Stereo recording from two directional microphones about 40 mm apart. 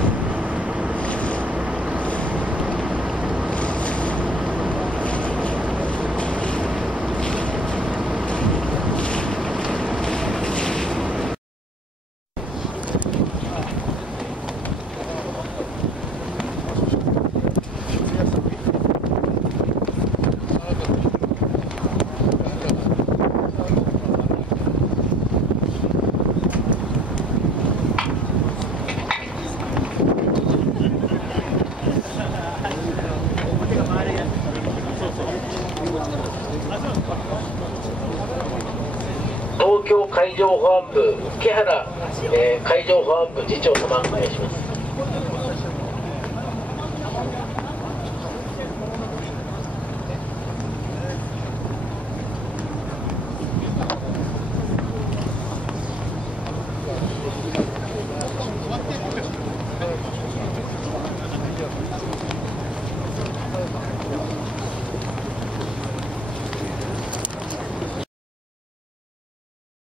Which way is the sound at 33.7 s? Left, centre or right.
Right.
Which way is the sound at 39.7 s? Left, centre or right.
Left.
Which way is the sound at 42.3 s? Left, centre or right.
Left.